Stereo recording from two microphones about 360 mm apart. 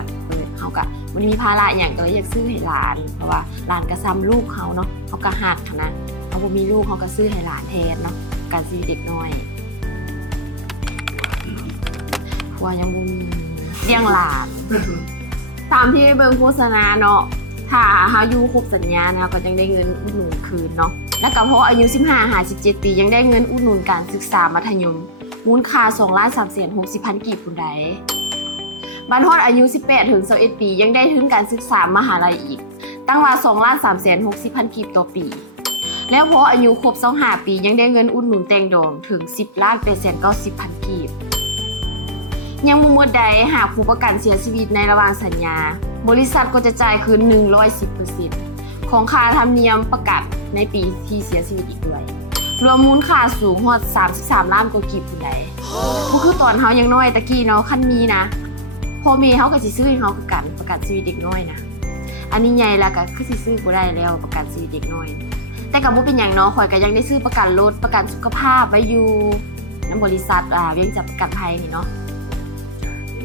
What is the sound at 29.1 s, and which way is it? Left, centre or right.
Speech, left.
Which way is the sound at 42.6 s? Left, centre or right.
Left.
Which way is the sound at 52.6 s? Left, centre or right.
Left.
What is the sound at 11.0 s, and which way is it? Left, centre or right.
Typing, centre.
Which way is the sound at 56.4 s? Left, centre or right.
Left.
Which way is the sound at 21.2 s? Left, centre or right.
Left.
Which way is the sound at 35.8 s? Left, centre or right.
Left.